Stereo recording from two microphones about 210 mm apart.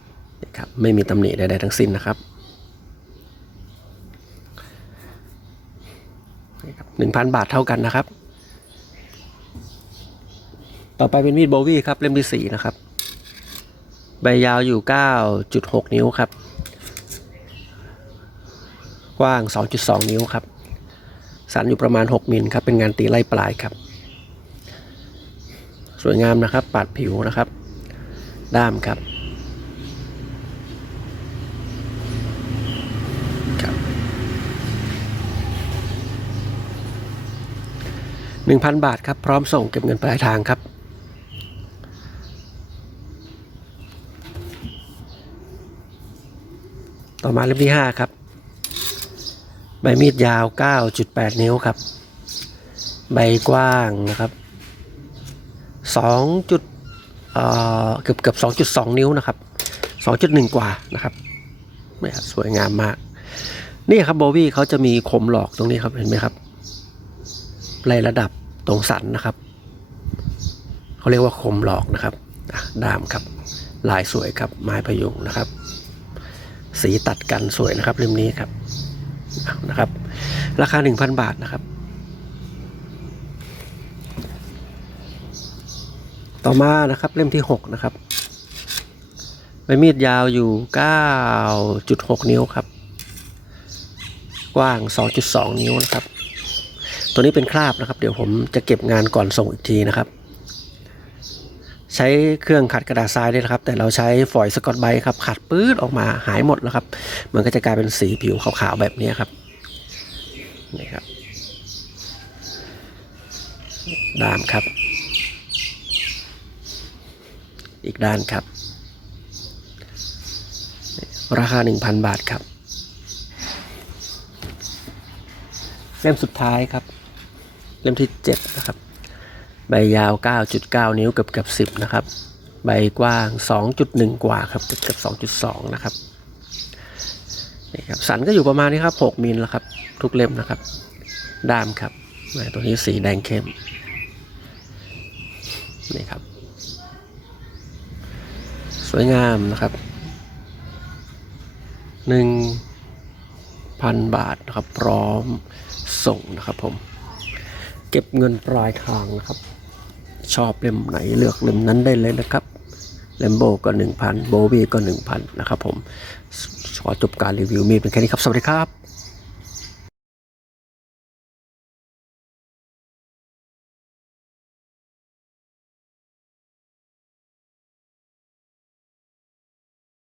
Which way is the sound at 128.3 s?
10° left (ahead or behind).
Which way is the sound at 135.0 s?
10° left (ahead or behind).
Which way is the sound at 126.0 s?
20° left (ahead or behind).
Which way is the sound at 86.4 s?
10° left (ahead or behind).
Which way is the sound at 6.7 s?
5° right (ahead or behind).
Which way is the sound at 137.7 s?
Centre (ahead or behind).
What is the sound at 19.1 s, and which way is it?
Speech, centre (ahead or behind).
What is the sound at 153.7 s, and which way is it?
Speech, 5° right (ahead or behind).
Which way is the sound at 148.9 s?
Centre (ahead or behind).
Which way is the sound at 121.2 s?
5° right (ahead or behind).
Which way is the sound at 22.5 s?
5° left (ahead or behind).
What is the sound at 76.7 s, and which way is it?
Speech, 5° right (ahead or behind).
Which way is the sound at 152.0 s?
Centre (ahead or behind).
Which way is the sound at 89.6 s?
5° left (ahead or behind).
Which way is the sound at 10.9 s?
35° left (ahead or behind).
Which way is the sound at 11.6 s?
10° left (ahead or behind).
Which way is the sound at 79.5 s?
Centre (ahead or behind).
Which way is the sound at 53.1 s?
5° left (ahead or behind).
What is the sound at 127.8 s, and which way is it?
Speech, 20° left (ahead or behind).